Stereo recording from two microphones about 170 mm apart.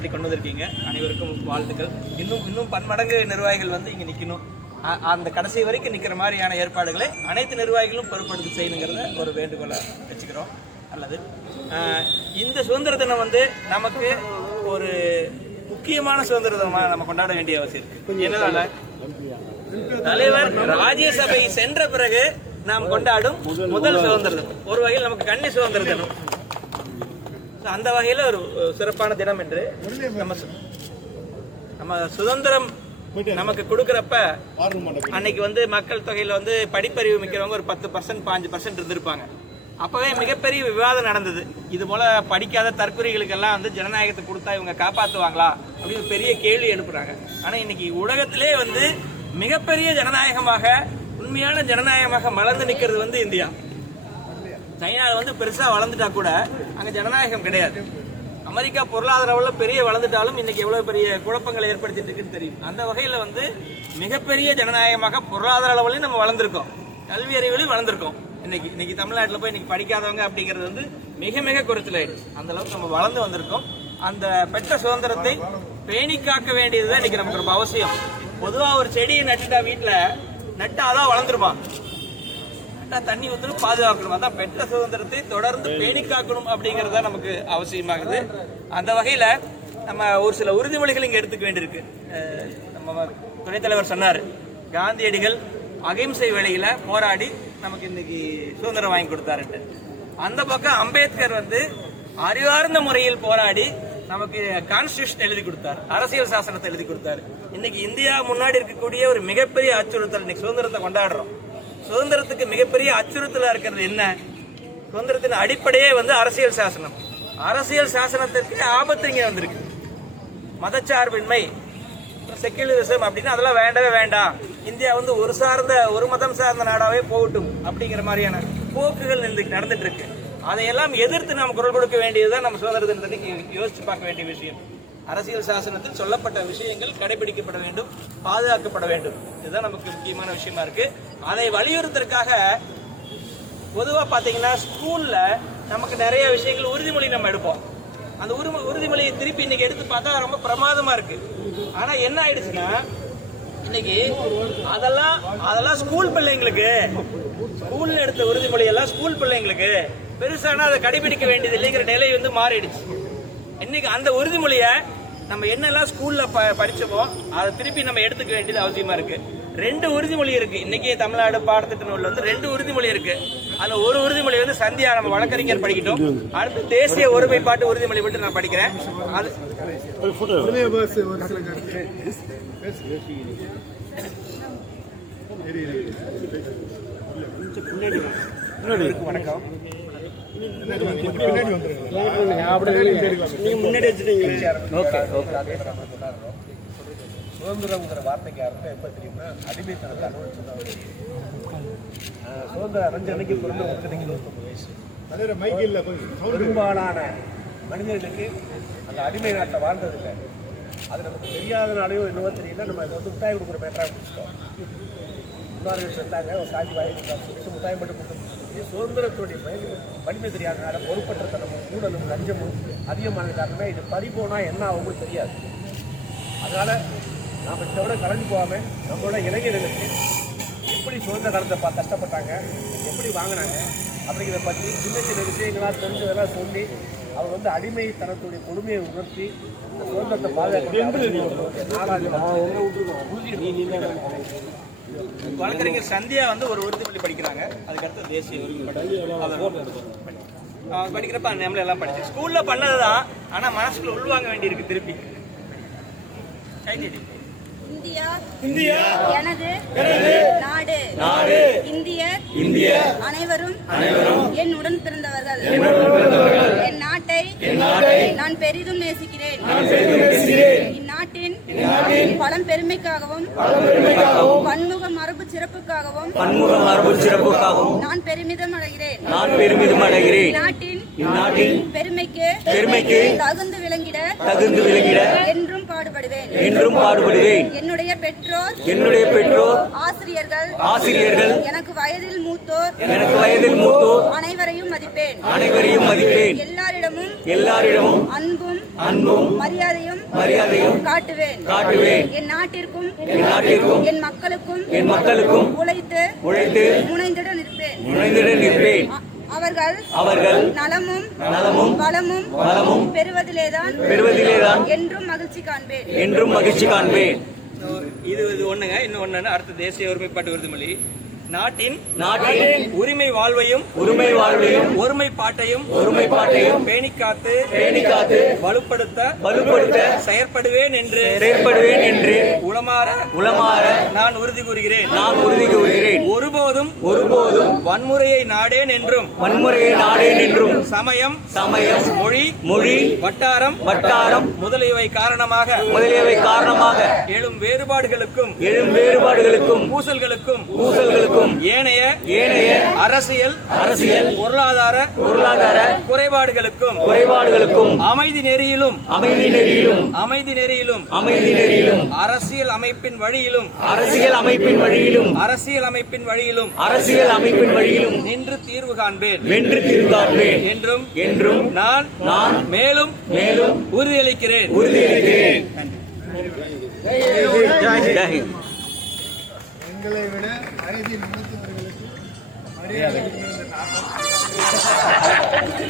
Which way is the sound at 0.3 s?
10° right (ahead or behind).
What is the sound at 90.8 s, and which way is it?
A man's voice, 10° right (ahead or behind).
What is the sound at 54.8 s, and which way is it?
Speech, 15° right (ahead or behind).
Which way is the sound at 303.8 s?
5° right (ahead or behind).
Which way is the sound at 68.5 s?
15° right (ahead or behind).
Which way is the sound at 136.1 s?
20° right (ahead or behind).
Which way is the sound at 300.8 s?
5° right (ahead or behind).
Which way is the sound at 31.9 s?
15° right (ahead or behind).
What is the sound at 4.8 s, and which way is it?
A man's voice, 15° right (ahead or behind).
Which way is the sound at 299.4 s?
5° right (ahead or behind).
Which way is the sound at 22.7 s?
10° right (ahead or behind).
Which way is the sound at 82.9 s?
15° right (ahead or behind).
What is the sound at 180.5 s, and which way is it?
A man's voice, 5° right (ahead or behind).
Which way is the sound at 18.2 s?
5° right (ahead or behind).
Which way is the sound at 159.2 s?
15° right (ahead or behind).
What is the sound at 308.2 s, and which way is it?
Speech, centre (ahead or behind).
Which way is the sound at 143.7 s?
15° right (ahead or behind).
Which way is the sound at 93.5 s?
10° right (ahead or behind).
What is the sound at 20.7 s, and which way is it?
A man's voice, 10° right (ahead or behind).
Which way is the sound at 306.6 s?
5° right (ahead or behind).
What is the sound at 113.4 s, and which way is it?
A man's voice, 10° right (ahead or behind).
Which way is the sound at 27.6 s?
10° right (ahead or behind).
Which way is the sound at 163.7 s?
10° right (ahead or behind).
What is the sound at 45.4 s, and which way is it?
Speech, 10° right (ahead or behind).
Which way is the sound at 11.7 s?
10° right (ahead or behind).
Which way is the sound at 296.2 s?
5° right (ahead or behind).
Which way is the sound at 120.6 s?
10° right (ahead or behind).